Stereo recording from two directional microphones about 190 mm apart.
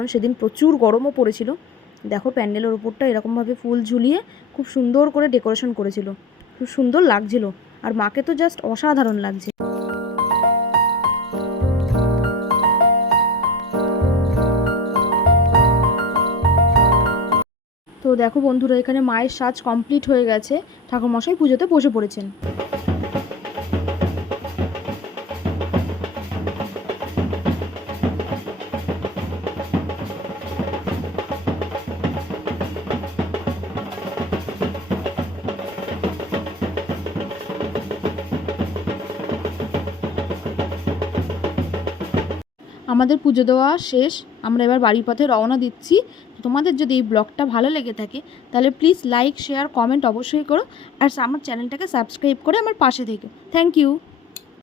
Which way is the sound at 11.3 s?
Centre (ahead or behind).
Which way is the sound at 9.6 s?
Centre (ahead or behind).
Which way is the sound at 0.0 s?
20° left (ahead or behind).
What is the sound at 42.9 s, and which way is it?
A woman's voice, 20° left (ahead or behind).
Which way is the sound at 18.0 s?
15° left (ahead or behind).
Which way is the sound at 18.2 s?
20° left (ahead or behind).